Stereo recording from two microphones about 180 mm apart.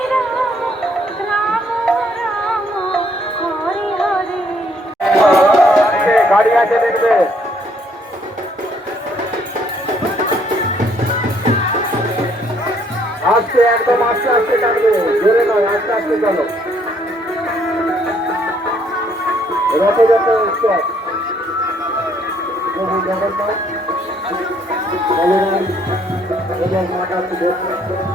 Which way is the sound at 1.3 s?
5° left (ahead or behind).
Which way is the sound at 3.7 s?
5° left (ahead or behind).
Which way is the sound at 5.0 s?
Centre (ahead or behind).